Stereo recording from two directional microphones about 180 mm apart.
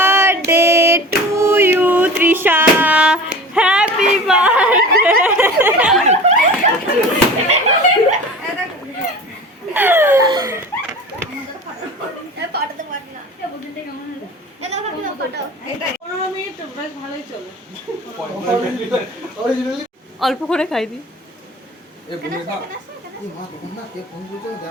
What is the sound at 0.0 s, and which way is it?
Female singing, 15° right (ahead or behind).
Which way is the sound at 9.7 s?
10° right (ahead or behind).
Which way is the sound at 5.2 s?
10° right (ahead or behind).